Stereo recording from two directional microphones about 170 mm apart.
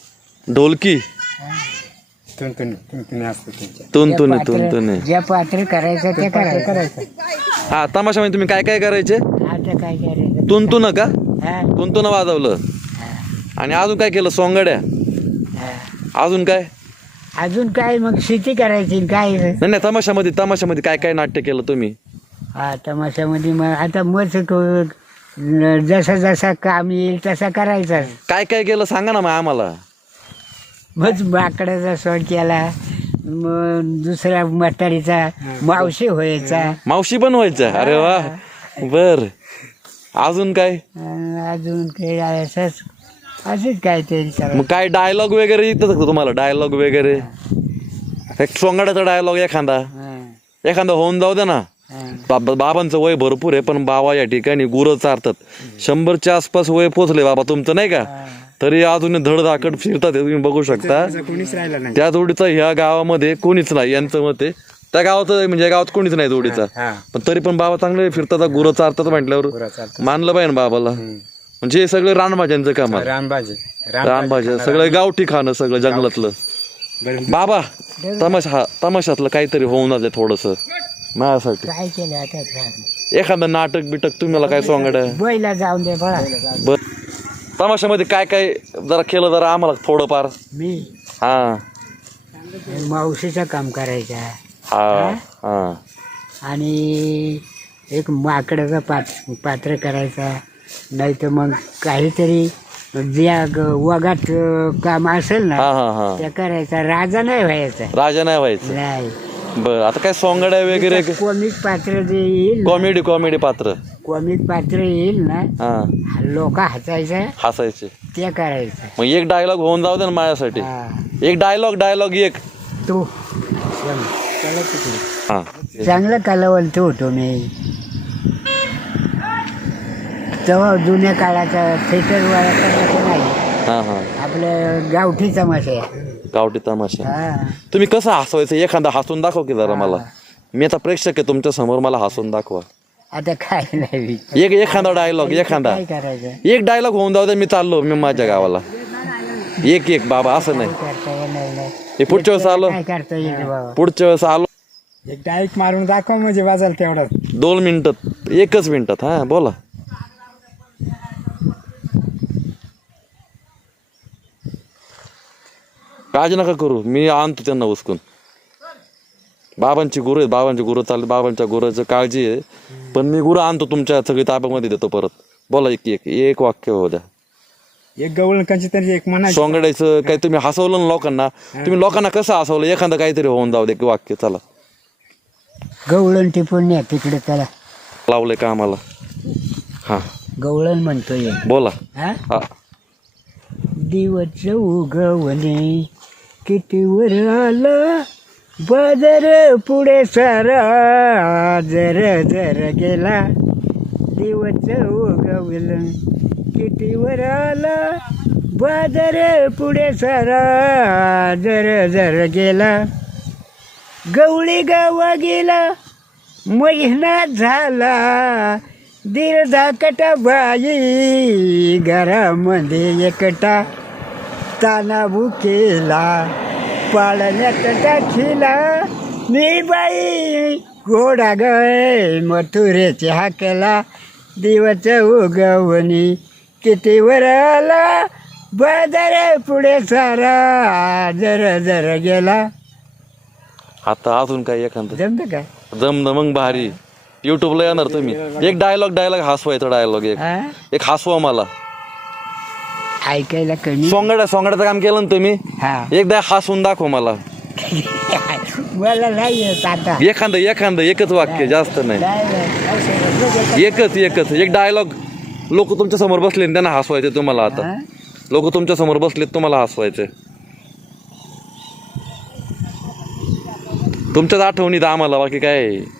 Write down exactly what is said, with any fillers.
ढोलकी तुंतुने तुंतुने ज्या पात्र करायचं ते करायचं. हा तमाशामध्ये तुम्ही काय काय करायचे? आता काय करायचं? तुंतुन का? तुंतुन वाजवलं. आणि अजून काय केलं? सोंगड्या. अजून काय? अजून काय मग शेती करायची काय? नाही नाही तमाशामध्ये तमाशामध्ये काय काय नाट्य केलं तुम्ही? हा तमाशामध्ये मग आता मस्त जसा जसा काम येईल तसा करायचा. काय काय केलं सांगा ना मग आम्हाला. मग बाकडाचा सण केला, मग दुसरा म्हातारीचा मावशी व्हायचा. मावशी पण व्हायचा? अरे वा. बर अजून काय? अजून काय असंच असंच काय ते. मग काय डायलॉग वगैरे येतात का तुम्हाला? डायलॉग वगैरे सोंगाड्याचा डायलॉग एखादा एखादा होऊन जाऊ दे ना. बाबा बाबांचं वय भरपूर आहे पण बाबा या ठिकाणी गुरं चारतात. शंभरच्या आसपास वय पोचले बाबा तुमचं नाही का, तरी अजून धडधाकट फिरतात. तुम्ही बघू शकता त्या जोडीचा ह्या गावामध्ये कोणीच नाही. यांचं मत आहे त्या गावात म्हणजे गावात कोणीच नाही जोडीचा, पण तरी पण बाबा चांगले फिरतात गुरं चारतात म्हटल्यावर मानलं पाहिजे बाबाला. म्हणजे हे सगळं रानभाज्यांचं काम आहे. रानभाजी रानभाज्या सगळं गावठी खाणं सगळं जंगलातलं. बाबा तमाशा तमाशातलं काहीतरी होऊन जाते थोडस माझ्यासाठी. काय केलं आता? एखादं नाटक बिटक तुम्हाला काय सोंगड्या बैला जाऊन दे बरं. तमाशामध्ये काय काय जरा केलं जरा आम्हाला थोडंफार. मी हा मावशीचं काम करायचं. हा हा आणि एक माकडाचा पात्र पात्र करायचा. नाही तर मग काहीतरी ज्या वगात काम असेल ना त्या करायचा. राजा नाही व्हायचा. राजा नाही व्हायचं नाही. बर आता काय सोंगड्या वगैरे कॉमिक पात्र जे येईल, कॉमेडी कॉमेडी पात्र कॉमिक पात्र येईल ना लोक हसायचं हसायचे ते करायचं. मग एक डायलॉग होऊन जाऊ दे ना माझ्यासाठी. एक डायलॉग डायलॉग एक तू चांगला कलावंत होतो मी तेव्हा. जुन्या काळाचा थिएटर वाला नाही आपलं गावठी तमाशा. गावठी तमाशा तुम्ही कसं हसवायचं? एखादा हसून दाखव की जरा मला. मी आता प्रेक्षक आहे तुमच्या समोर, मला हसून दाखवा. आता काय नाही एक एखादा डायलॉग एखादा एक डायलॉग होऊन जाऊ दे. मी चाललो मी माझ्या गावाला. एक एक बाबा असं नाही. हे पुढच्या वेळेस आलो पुढच्या वेळेस आलो एक डायरेक्ट मारून दाखव म्हणजे वाजाल तेवढा. दोन मिनिटात एकच मिनिटात. हा बोला. काळजी नका करू मी आणतो त्यांना उचकून. बाबांची गुरु आहेत बाबांची गुरु चालले बाबांच्या गुरुचं काळजी आहे पण मी गुरु आणतो तुमच्या सगळी ताब्यामध्ये देतो परत. बोला एक एक एक वाक्य हो द्या. एक गवळणकांची तरी एक म्हणा सोंगडायचं काही तुम्ही हसवलं ना लोकांना. तुम्ही लोकांना कसं हसवलं एखादं काहीतरी होऊन जाऊ दे एक वाक्य. चला गवळण टिपून न्या तिकडे त्याला लावलंय का आम्हाला. हा गवळण म्हणतोय बोला. हा दिवस उगवणे किती वर आला बाजार पुढे सारा जर जर गेला. दिवस उगवलं किती वर आला बाजार पुढे सारा जर जर गेला. गवळी गावा गेला महिना झाला दीर धाकटा बाई घरामध्ये एकटा. तानाबू केला पाळण्यात टाकीला मी बाई घोडा गय मथुरेचे हाकला. दिवस उगवणी किती वर आला बाजार पुढे सारा जर जर गेला. आता अजून काय एखादं जमतं काय? जमलं मग भारी. युट्यूबला येणार तुम्ही. एक डायलॉग डायलॉग हसवायचा डायलॉग एक एक हसवा मला. ऐकायला कमी. सोंगड्या सोंगड्याचं काम केलं ना तुम्ही. एकदा हसून दाखव मला. मला नाही येत आता. एखादं एखादं एकच वाक्य जास्त नाही. एकच एकच एक डायलॉग. लोक तुमच्या समोर बसले त्यांना हसवायचे तुम्हाला. आता लोक तुमच्या समोर बसलेत तुम्हाला हसवायचे. तुमच्याच आठवणीत आम्हाला बाकी काय.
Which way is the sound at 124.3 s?
75° right (ahead or behind).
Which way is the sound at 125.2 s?
Centre (ahead or behind).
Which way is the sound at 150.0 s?
Centre (ahead or behind).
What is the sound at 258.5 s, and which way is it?
Speech, 10° right (ahead or behind).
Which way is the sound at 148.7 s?
65° left (ahead or behind).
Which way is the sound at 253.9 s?
10° right (ahead or behind).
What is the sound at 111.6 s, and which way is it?
Speech, 5° right (ahead or behind).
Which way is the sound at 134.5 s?
10° right (ahead or behind).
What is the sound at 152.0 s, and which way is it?
Speech, 5° right (ahead or behind).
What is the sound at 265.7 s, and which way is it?
Speech, 20° right (ahead or behind).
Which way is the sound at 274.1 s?
10° right (ahead or behind).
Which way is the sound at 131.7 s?
65° left (ahead or behind).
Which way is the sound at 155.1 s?
50° left (ahead or behind).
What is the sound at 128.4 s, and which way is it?
Vehicle, 45° left (ahead or behind).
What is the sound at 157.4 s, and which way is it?
Speech, 5° right (ahead or behind).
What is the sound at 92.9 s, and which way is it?
Speech, 5° right (ahead or behind).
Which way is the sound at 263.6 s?
5° right (ahead or behind).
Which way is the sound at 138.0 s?
Centre (ahead or behind).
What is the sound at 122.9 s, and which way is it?
Speech, 20° right (ahead or behind).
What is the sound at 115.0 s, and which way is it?
Speech, 10° right (ahead or behind).